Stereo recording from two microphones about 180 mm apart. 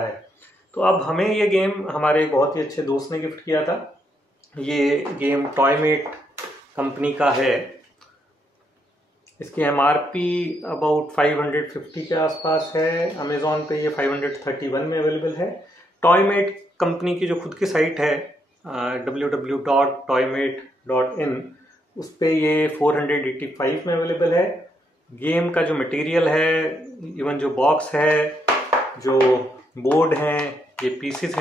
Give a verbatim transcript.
है। तो अब हमें ये गेम हमारे बहुत ही अच्छे दोस्त ने गिफ्ट किया था। ये गेम टॉयमेट कंपनी का है। इसकी MRP about five hundred fifty के आसपास है। अमेजोन पे ये फाइव हंड्रेड थर्टी वन में अवेलेबल है। टॉयमेट कंपनी की जो खुद की साइट है W W W dot टॉयमेट dot in, उस पर ये फोर हंड्रेड एटी फाइव में अवेलेबल है। गेम का जो मटेरियल है, इवन जो बॉक्स है, जो बोर्ड हैं, ये पीसेस हैं,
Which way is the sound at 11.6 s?
20° left (ahead or behind).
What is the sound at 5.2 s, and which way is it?
Speech, 10° right (ahead or behind).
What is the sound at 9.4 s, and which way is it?
Speech, 10° left (ahead or behind).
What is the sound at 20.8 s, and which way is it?
Speech, 10° left (ahead or behind).